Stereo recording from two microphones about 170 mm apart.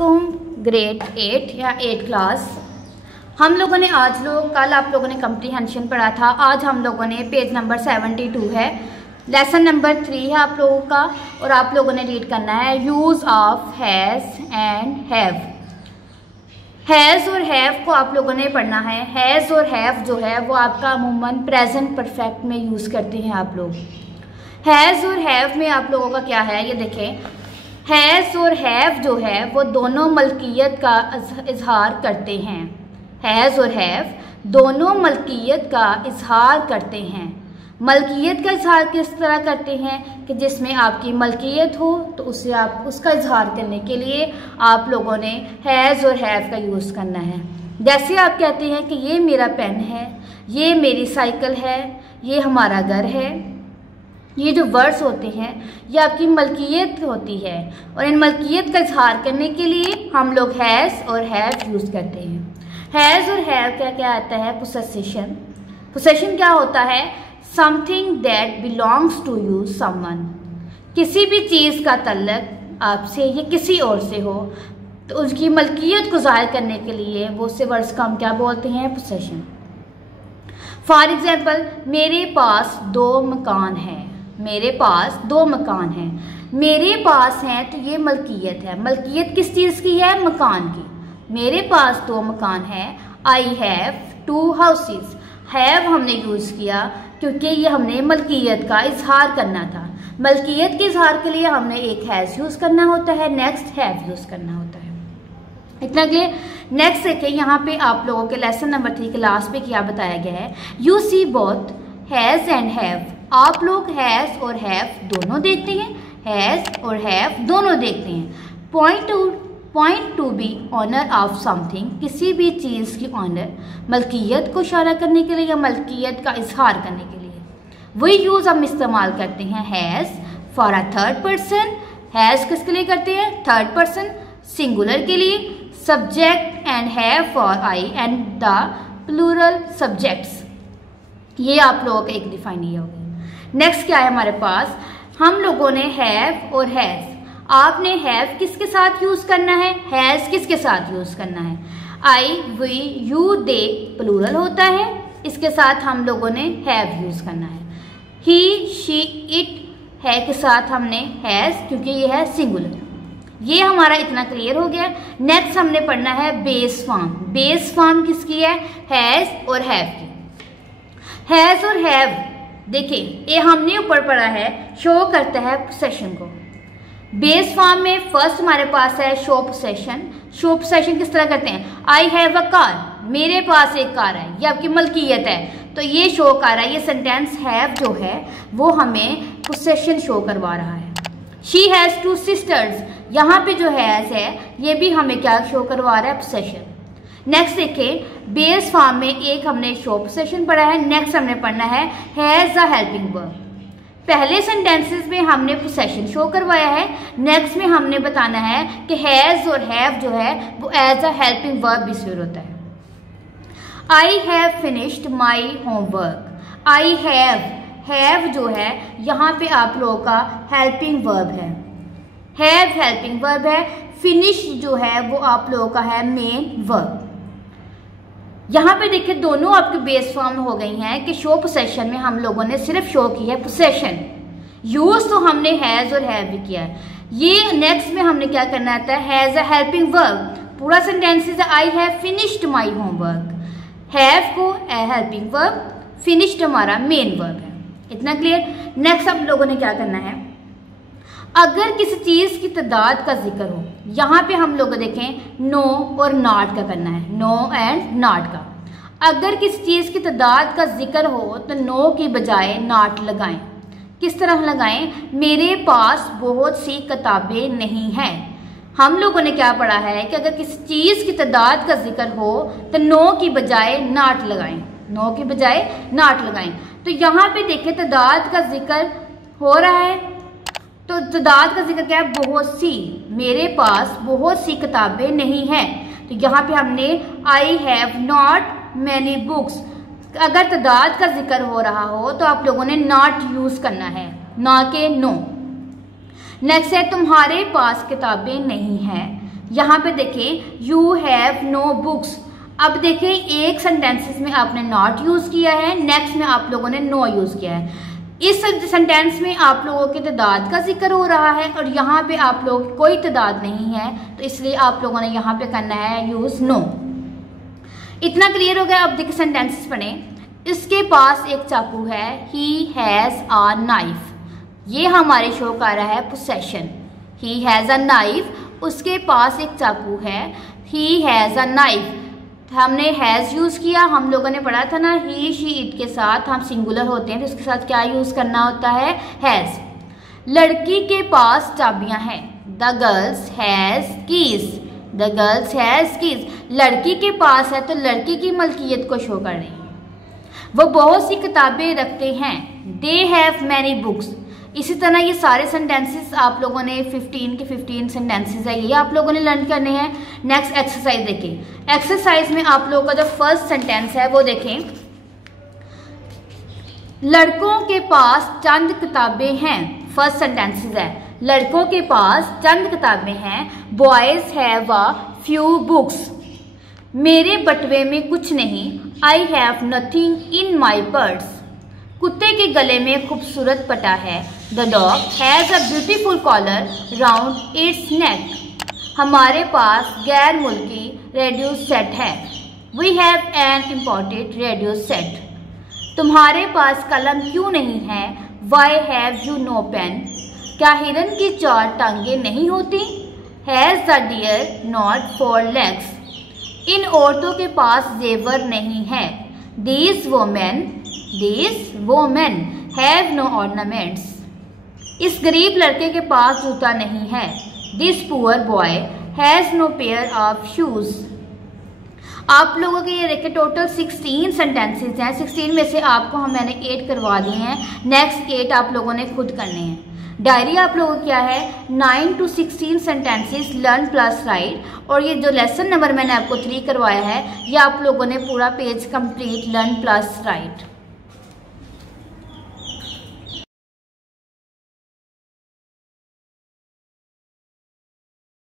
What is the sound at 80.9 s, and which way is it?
A woman's voice, 5° right (ahead or behind).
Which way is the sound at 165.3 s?
5° right (ahead or behind).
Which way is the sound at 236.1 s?
5° right (ahead or behind).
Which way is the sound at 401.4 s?
5° right (ahead or behind).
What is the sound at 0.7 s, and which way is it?
A woman's voice, 5° right (ahead or behind).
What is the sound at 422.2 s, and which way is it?
A woman's voice, centre (ahead or behind).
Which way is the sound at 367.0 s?
5° left (ahead or behind).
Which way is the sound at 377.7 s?
5° right (ahead or behind).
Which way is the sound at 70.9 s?
5° right (ahead or behind).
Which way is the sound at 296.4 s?
Centre (ahead or behind).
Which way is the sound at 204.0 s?
5° right (ahead or behind).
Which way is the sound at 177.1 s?
5° right (ahead or behind).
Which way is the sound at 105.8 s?
5° right (ahead or behind).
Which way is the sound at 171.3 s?
5° right (ahead or behind).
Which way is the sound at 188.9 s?
10° right (ahead or behind).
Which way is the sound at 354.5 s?
Centre (ahead or behind).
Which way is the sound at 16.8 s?
Centre (ahead or behind).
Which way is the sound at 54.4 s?
Centre (ahead or behind).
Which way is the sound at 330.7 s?
Centre (ahead or behind).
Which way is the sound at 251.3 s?
5° right (ahead or behind).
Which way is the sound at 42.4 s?
15° right (ahead or behind).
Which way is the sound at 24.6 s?
Centre (ahead or behind).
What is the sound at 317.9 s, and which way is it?
A woman's voice, 5° left (ahead or behind).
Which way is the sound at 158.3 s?
5° right (ahead or behind).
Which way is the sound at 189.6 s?
15° right (ahead or behind).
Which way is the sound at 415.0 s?
5° right (ahead or behind).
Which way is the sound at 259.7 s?
5° right (ahead or behind).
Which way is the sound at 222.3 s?
5° right (ahead or behind).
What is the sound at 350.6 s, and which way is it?
A woman's voice, centre (ahead or behind).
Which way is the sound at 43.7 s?
Centre (ahead or behind).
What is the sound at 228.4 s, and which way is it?
A woman's voice, 10° right (ahead or behind).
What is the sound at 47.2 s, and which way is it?
A woman's voice, centre (ahead or behind).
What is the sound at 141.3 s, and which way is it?
A woman's voice, centre (ahead or behind).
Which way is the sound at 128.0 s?
Centre (ahead or behind).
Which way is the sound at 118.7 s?
Centre (ahead or behind).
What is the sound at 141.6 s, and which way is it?
A woman's voice, centre (ahead or behind).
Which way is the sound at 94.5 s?
10° right (ahead or behind).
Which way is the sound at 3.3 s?
10° right (ahead or behind).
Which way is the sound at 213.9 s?
10° right (ahead or behind).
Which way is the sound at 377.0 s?
5° right (ahead or behind).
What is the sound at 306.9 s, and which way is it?
A woman's voice, 5° right (ahead or behind).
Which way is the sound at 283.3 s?
5° right (ahead or behind).